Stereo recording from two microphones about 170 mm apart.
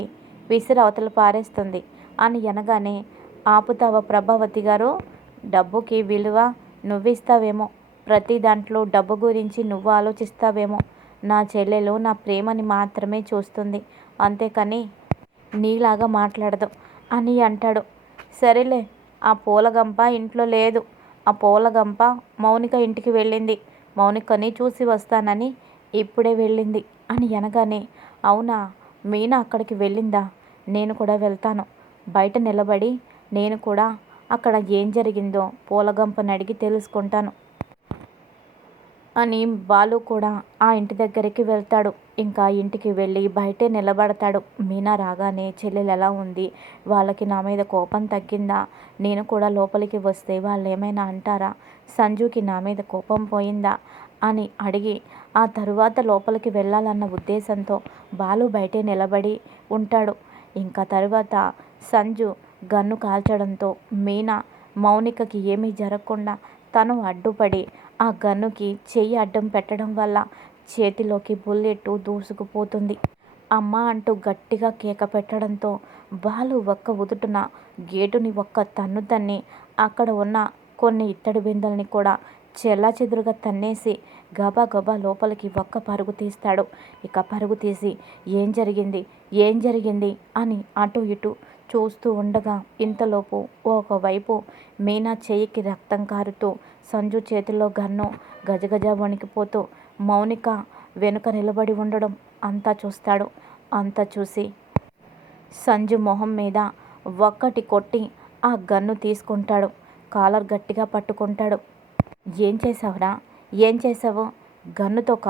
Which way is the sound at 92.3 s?
30° right (ahead or behind).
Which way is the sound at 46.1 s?
25° right (ahead or behind).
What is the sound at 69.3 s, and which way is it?
A woman's voice, 25° right (ahead or behind).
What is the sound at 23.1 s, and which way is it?
A woman's voice, 30° right (ahead or behind).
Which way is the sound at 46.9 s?
30° right (ahead or behind).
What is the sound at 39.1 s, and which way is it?
A woman's voice, 30° right (ahead or behind).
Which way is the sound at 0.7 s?
25° right (ahead or behind).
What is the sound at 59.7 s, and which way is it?
A woman's voice, 25° right (ahead or behind).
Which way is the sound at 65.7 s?
25° right (ahead or behind).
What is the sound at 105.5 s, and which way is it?
A woman's voice, 25° right (ahead or behind).